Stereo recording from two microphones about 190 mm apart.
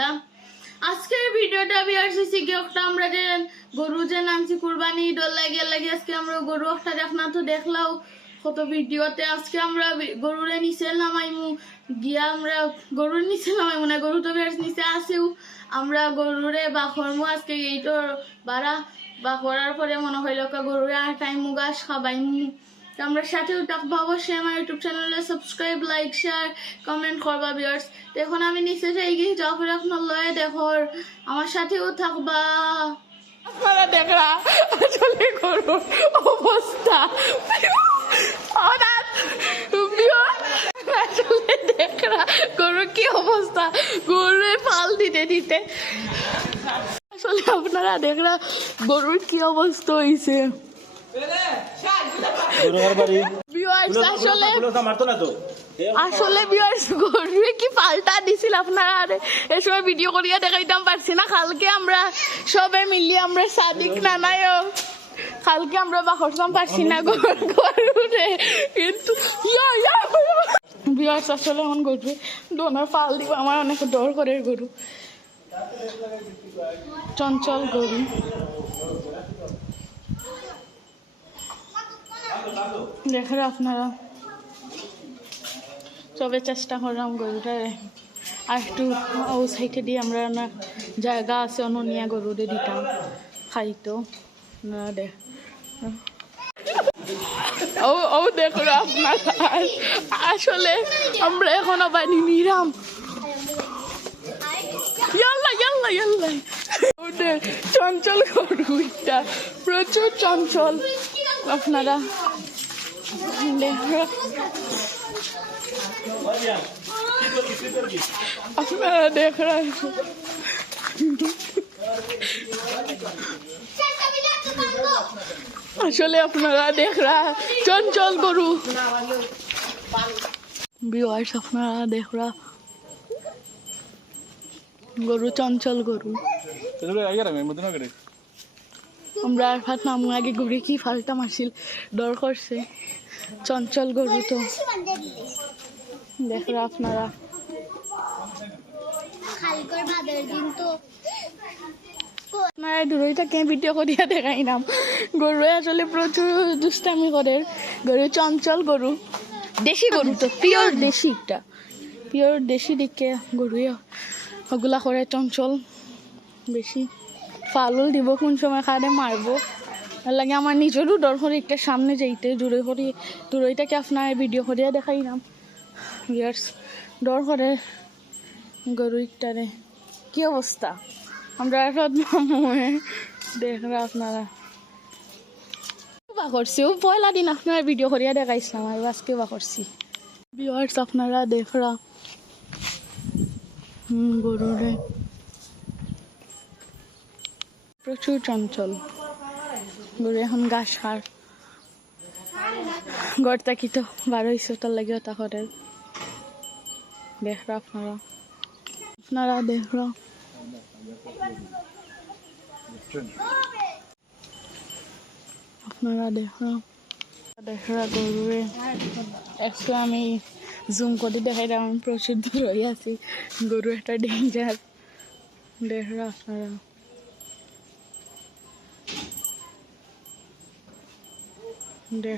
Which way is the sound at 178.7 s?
20° left (ahead or behind).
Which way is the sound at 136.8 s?
15° right (ahead or behind).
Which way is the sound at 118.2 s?
Centre (ahead or behind).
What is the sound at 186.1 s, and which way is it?
Speech, 30° left (ahead or behind).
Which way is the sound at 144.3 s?
25° left (ahead or behind).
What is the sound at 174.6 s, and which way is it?
Speech, 10° right (ahead or behind).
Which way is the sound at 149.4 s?
50° left (ahead or behind).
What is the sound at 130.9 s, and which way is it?
A woman's voice, centre (ahead or behind).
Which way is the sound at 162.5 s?
25° right (ahead or behind).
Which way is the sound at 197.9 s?
Centre (ahead or behind).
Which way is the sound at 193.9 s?
10° left (ahead or behind).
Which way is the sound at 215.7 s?
10° left (ahead or behind).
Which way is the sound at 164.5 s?
Centre (ahead or behind).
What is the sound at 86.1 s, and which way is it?
A woman's voice, centre (ahead or behind).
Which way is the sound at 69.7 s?
15° left (ahead or behind).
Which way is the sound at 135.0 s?
Centre (ahead or behind).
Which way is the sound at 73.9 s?
5° right (ahead or behind).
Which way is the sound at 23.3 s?
Centre (ahead or behind).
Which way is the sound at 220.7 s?
15° left (ahead or behind).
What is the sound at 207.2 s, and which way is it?
Speech, 5° left (ahead or behind).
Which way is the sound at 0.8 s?
Centre (ahead or behind).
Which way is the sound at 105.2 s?
10° left (ahead or behind).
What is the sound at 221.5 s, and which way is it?
Speech, 40° left (ahead or behind).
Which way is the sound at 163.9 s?
10° left (ahead or behind).